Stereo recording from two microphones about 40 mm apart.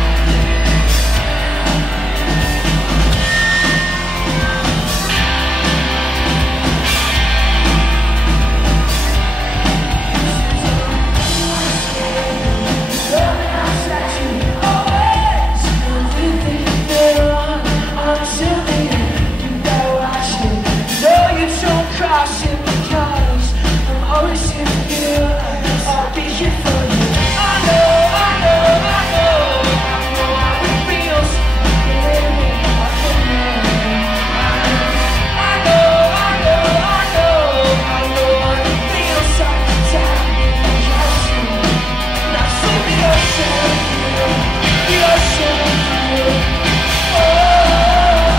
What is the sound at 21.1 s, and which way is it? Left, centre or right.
Music, centre.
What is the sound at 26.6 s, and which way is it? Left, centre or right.
Music, left.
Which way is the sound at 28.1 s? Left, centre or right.
Centre.